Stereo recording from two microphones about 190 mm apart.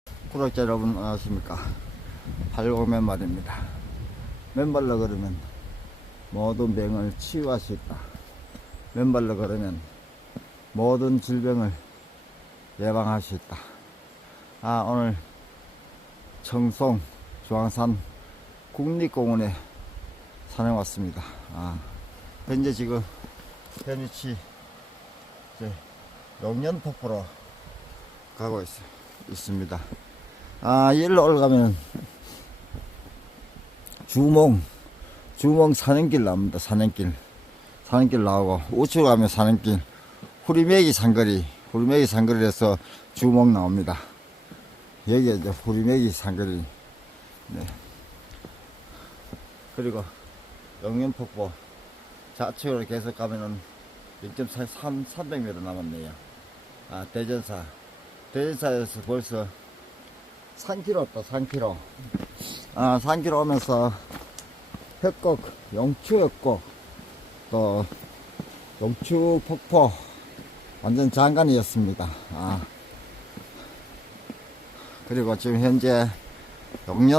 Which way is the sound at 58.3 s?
5° right (ahead or behind).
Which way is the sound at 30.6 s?
15° right (ahead or behind).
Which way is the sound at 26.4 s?
Centre (ahead or behind).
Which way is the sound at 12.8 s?
10° left (ahead or behind).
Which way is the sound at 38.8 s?
Centre (ahead or behind).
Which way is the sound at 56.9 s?
5° right (ahead or behind).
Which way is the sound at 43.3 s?
15° right (ahead or behind).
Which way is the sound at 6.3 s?
20° left (ahead or behind).